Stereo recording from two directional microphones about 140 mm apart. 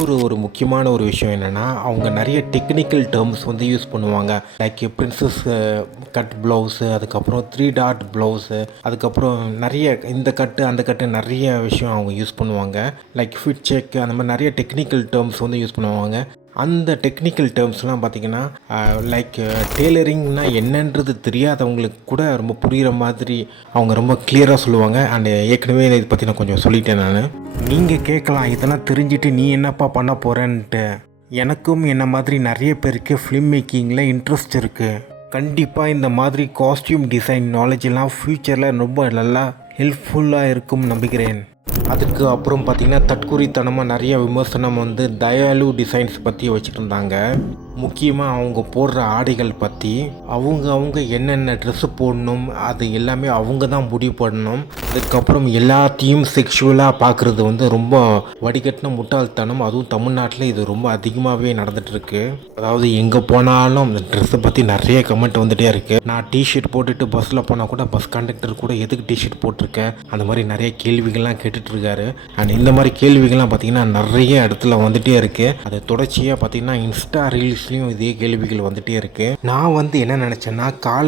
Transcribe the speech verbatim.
ஒரு ஒரு முக்கியமான ஒரு விஷயம் என்னென்னா, அவங்க நிறைய டெக்னிக்கல் டேர்ம்ஸ் வந்து யூஸ் பண்ணுவாங்க. லைக் பிரின்சஸ் கட் ப்ளவுஸு, அதுக்கப்புறம் த்ரீ டாட் ப்ளவுஸு, அதுக்கப்புறம் நிறைய இந்த கட்டு அந்த கட்டு நிறைய விஷயம் அவங்க யூஸ் பண்ணுவாங்க. லைக் ஃபிட் செக், அந்த மாதிரி நிறைய டெக்னிக்கல் டேர்ம்ஸ் வந்து யூஸ் பண்ணுவாங்க. அந்த டெக்னிக்கல் டேர்ம்ஸ்லாம் பார்த்திங்கன்னா, லைக் டெய்லரிங்னா என்னன்றது தெரியாதவங்களுக்கு கூட ரொம்ப புரிகிற மாதிரி அவங்க ரொம்ப கிளியராக சொல்லுவாங்க. அண்டு ஏற்கனவே இதை பற்றி நான் கொஞ்சம் சொல்லிட்டேன். நான் நீங்கள் கேட்கலாம், இதெல்லாம் தெரிஞ்சுட்டு நீ என்னப்பா பண்ண போகிறேன்ட்டு. எனக்கும் என்ன மாதிரி நிறைய பேருக்கு ஃபிலிம் மேக்கிங்கில் இன்ட்ரெஸ்ட் இருக்குது. கண்டிப்பாக இந்த மாதிரி காஸ்டியூம் டிசைன் நாலேஜெல்லாம் ஃப்யூச்சரில் ரொம்ப நல்லா ஹெல்ப்ஃபுல்லாக இருக்கும்னு நம்புகிறேன். அதுக்கு அப்புறம் பார்த்திங்கன்னா, தற்குறித்தனமாக நிறைய விமர்சனம் வந்து தயாலு டிசைன்ஸ் பற்றி வச்சுட்டு இருந்தாங்க. முக்கியமாக அவங்க போடுற ஆடைகள் பற்றி, அவங்க அவங்க என்னென்ன ட்ரெஸ்ஸு போடணும் அது எல்லாமே அவங்க தான் முடிவு பண்ணணும். அதுக்கப்புறம் எல்லாத்தையும் செக்ஷுவலாக பார்க்குறது வந்து ரொம்ப வடிகட்டின முட்டாள்தனம். அதுவும் தமிழ்நாட்டில் இது ரொம்ப அதிகமாகவே நடந்துகிட்ருக்கு. அதாவது எங்கே போனாலும் அந்த ட்ரெஸ்ஸை பற்றி நிறைய கமெண்ட் வந்துகிட்டே இருக்குது. நான் டிஷர்ட் போட்டுட்டு பஸ்ஸில் போனால் கூட பஸ் கண்டக்டர் கூட எதுக்கு டிஷர்ட் போட்டிருக்கேன் அந்த மாதிரி நிறைய கேள்விகள்லாம் கேட்டுட்ருக்காரு. அண்ட் இந்த மாதிரி கேள்விகள்லாம் பார்த்திங்கன்னா நிறைய இடத்துல வந்துகிட்டே இருக்குது. அது தொடர்ச்சியாக பார்த்திங்கன்னா இன்ஸ்டா ரீல்ஸ் இதே கேள்விகள் வந்துட்டே இருக்கு. நான் வந்து என்ன நினைச்சேன்னா, கால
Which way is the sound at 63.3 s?
40° right (ahead or behind).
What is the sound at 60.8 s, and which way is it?
Speech, 55° right (ahead or behind).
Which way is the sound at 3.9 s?
25° right (ahead or behind).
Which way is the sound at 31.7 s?
35° right (ahead or behind).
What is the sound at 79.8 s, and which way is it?
Speech, 20° right (ahead or behind).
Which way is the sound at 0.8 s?
50° right (ahead or behind).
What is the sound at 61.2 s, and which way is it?
Speech, 40° right (ahead or behind).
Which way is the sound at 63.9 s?
55° right (ahead or behind).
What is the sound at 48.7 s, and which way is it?
Speech, 40° right (ahead or behind).